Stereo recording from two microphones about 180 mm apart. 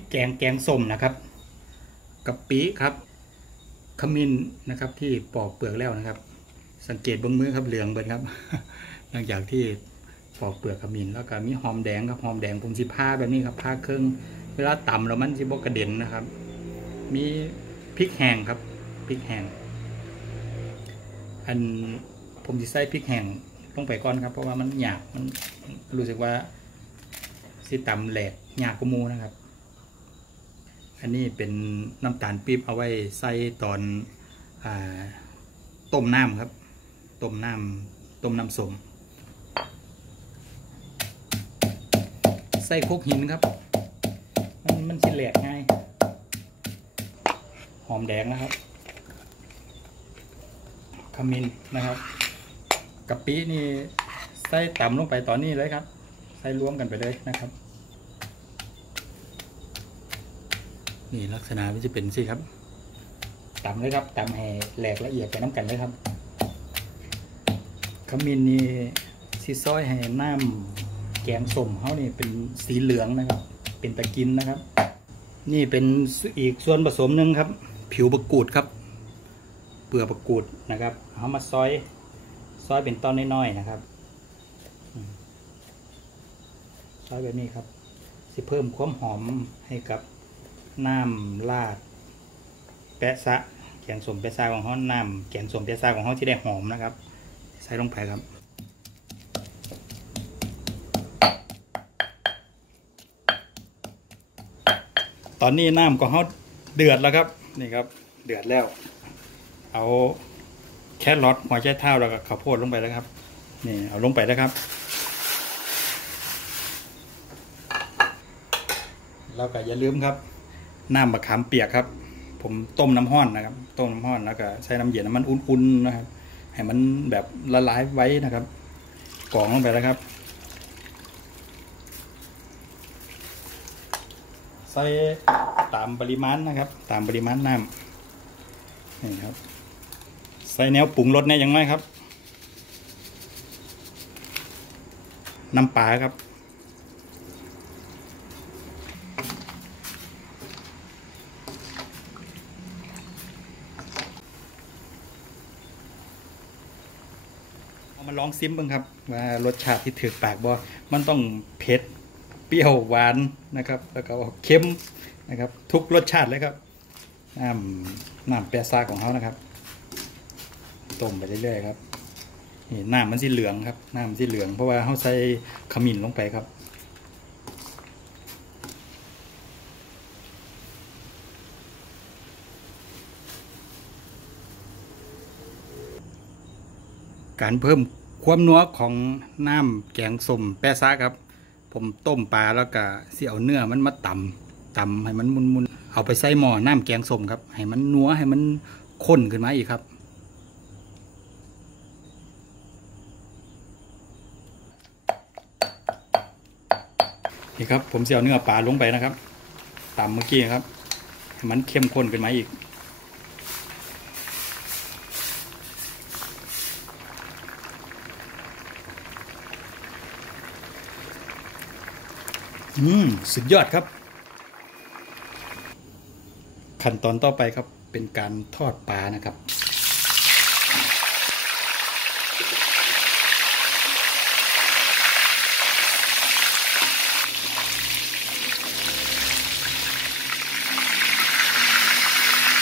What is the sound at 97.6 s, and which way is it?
Speech, 60° right (ahead or behind).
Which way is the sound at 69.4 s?
55° right (ahead or behind).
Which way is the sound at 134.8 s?
40° left (ahead or behind).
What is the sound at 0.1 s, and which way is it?
Speech, 50° right (ahead or behind).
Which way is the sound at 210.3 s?
55° left (ahead or behind).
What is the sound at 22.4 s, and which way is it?
Speech, 55° right (ahead or behind).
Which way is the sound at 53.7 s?
5° left (ahead or behind).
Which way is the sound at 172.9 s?
55° left (ahead or behind).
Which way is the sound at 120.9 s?
55° left (ahead or behind).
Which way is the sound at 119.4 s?
35° left (ahead or behind).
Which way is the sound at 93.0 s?
45° right (ahead or behind).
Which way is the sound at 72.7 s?
55° right (ahead or behind).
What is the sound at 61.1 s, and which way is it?
Speech, 75° right (ahead or behind).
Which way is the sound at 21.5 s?
55° right (ahead or behind).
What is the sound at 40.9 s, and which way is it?
Chopping, 5° right (ahead or behind).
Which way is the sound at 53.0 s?
50° right (ahead or behind).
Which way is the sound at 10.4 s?
55° right (ahead or behind).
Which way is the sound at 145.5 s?
55° left (ahead or behind).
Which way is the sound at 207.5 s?
55° left (ahead or behind).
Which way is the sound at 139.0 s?
70° left (ahead or behind).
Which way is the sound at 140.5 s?
50° left (ahead or behind).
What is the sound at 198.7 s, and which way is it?
Speech, 65° right (ahead or behind).